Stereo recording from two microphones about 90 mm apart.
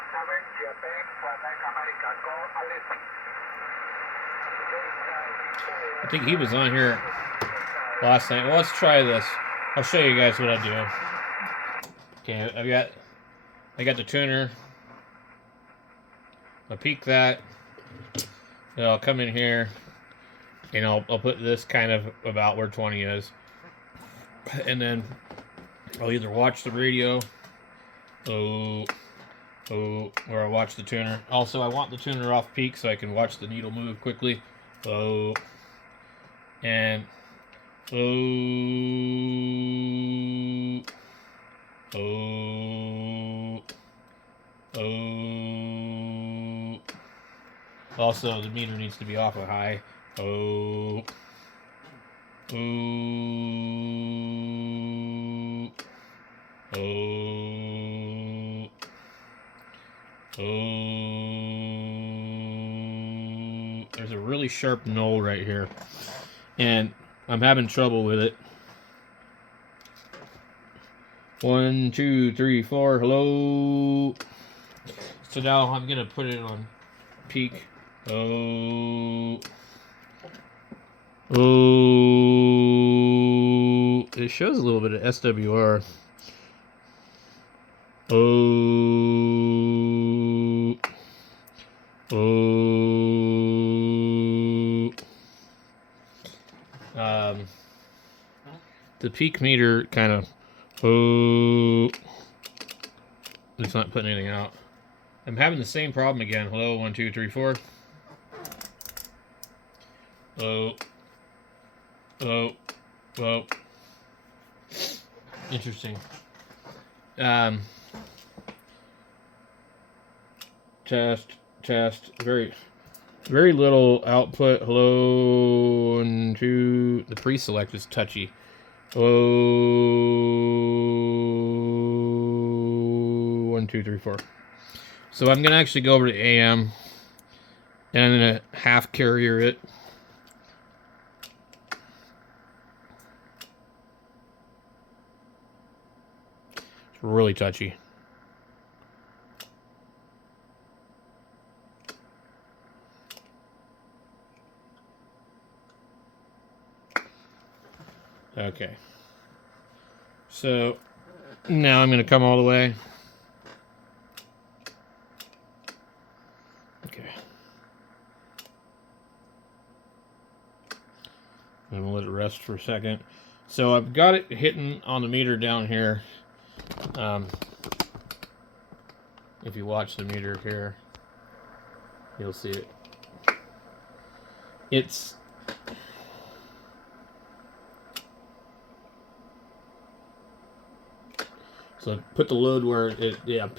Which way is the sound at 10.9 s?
20° left (ahead or behind).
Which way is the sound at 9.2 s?
30° left (ahead or behind).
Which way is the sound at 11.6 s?
20° left (ahead or behind).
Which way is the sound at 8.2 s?
40° left (ahead or behind).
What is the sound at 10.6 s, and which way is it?
Speech, 15° left (ahead or behind).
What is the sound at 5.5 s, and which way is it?
Speech, 20° left (ahead or behind).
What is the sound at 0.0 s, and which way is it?
Radio, 25° left (ahead or behind).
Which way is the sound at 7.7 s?
25° left (ahead or behind).